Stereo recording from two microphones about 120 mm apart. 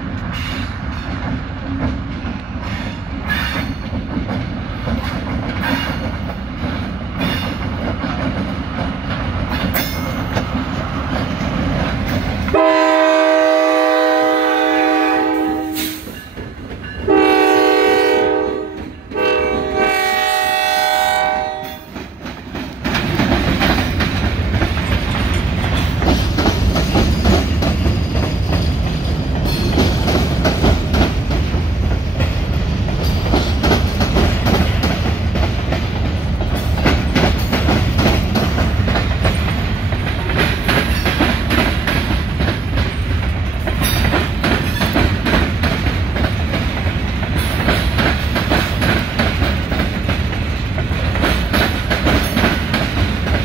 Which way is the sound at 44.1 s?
40° left (ahead or behind).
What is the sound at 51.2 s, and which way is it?
Train, 35° left (ahead or behind).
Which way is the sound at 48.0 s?
30° left (ahead or behind).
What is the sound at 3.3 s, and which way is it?
Train, 25° left (ahead or behind).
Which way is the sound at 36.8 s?
15° left (ahead or behind).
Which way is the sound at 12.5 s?
10° right (ahead or behind).